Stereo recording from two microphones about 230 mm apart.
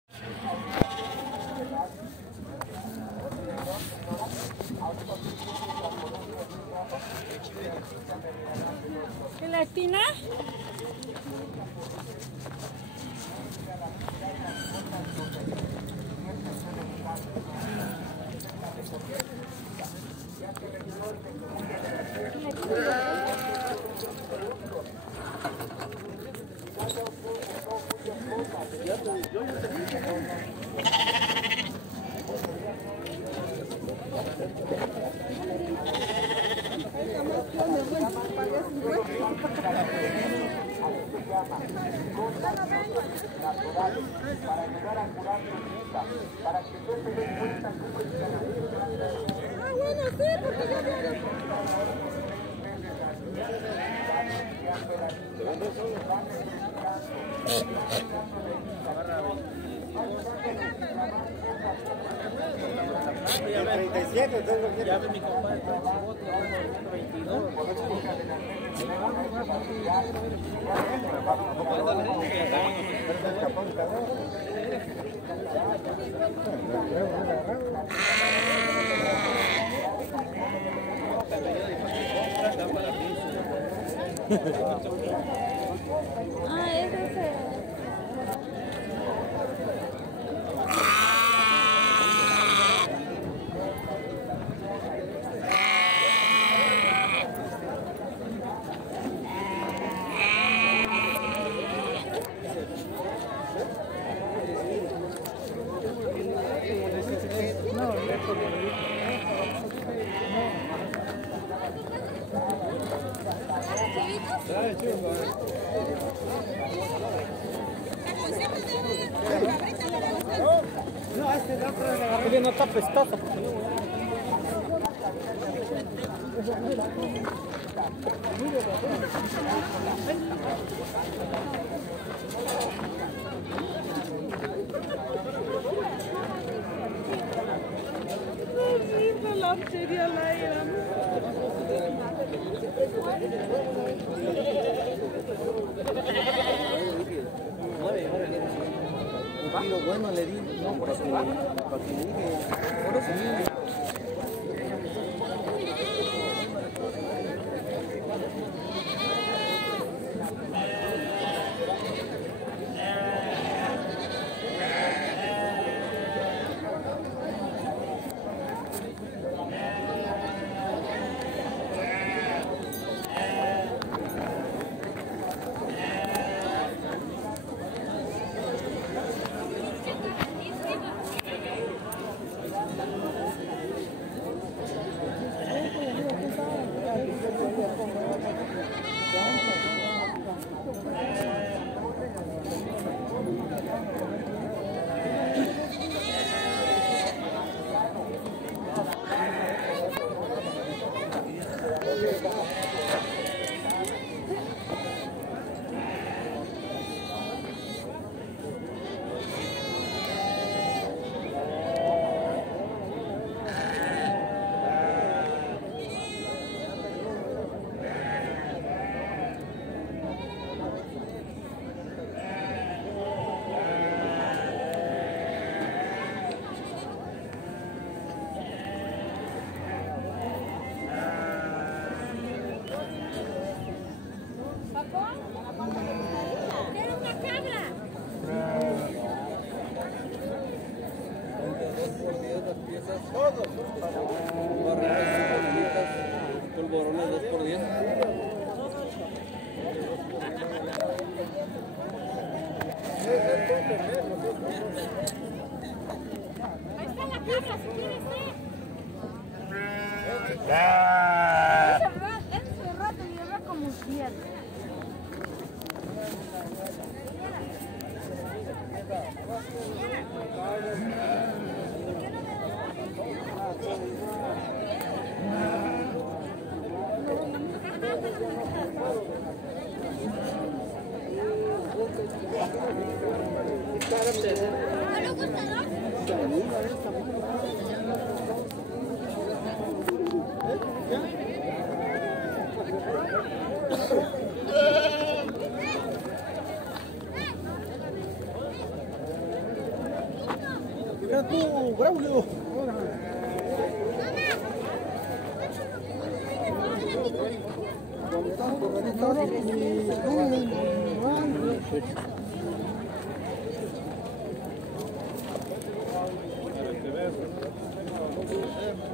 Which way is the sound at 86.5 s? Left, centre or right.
Centre.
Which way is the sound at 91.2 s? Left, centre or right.
Right.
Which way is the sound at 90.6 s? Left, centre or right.
Right.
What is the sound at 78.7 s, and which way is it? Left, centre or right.
Speech, right.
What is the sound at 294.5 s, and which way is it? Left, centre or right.
Goat, left.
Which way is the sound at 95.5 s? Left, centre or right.
Right.